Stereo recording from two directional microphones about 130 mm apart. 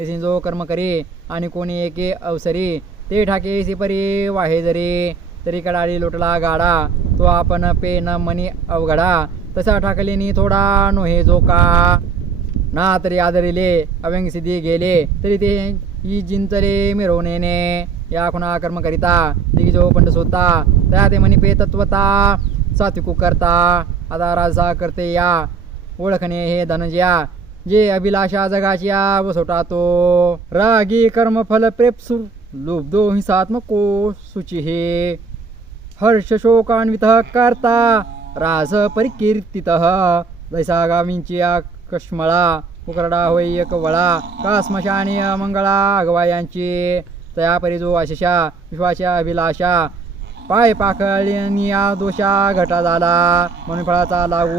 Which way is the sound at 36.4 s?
20° right (ahead or behind).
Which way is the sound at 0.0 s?
20° right (ahead or behind).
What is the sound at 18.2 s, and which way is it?
Speech, 20° right (ahead or behind).